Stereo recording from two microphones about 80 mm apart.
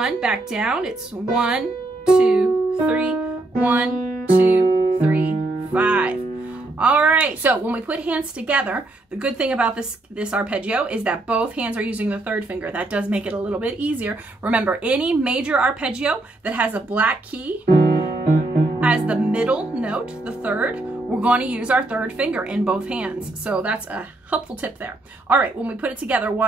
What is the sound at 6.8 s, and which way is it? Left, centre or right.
A woman's voice, centre.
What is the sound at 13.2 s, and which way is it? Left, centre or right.
Speech, centre.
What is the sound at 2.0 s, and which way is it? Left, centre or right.
Music, centre.